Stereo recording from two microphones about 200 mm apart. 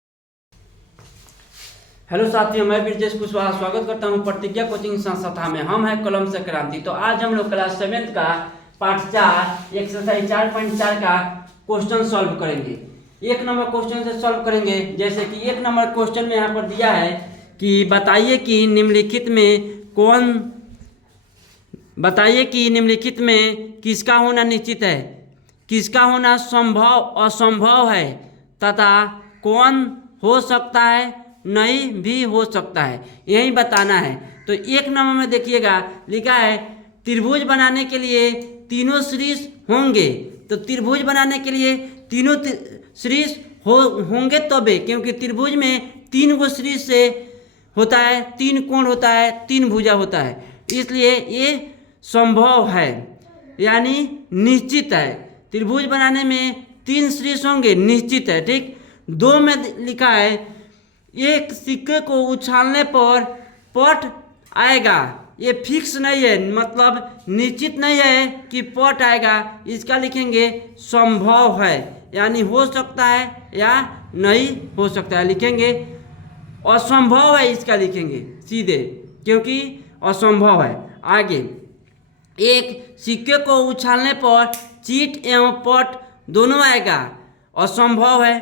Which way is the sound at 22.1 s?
60° left (ahead or behind).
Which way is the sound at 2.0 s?
10° left (ahead or behind).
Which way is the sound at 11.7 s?
20° left (ahead or behind).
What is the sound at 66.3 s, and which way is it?
A man's voice, 65° left (ahead or behind).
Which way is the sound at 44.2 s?
65° left (ahead or behind).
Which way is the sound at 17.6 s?
65° left (ahead or behind).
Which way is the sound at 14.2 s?
15° left (ahead or behind).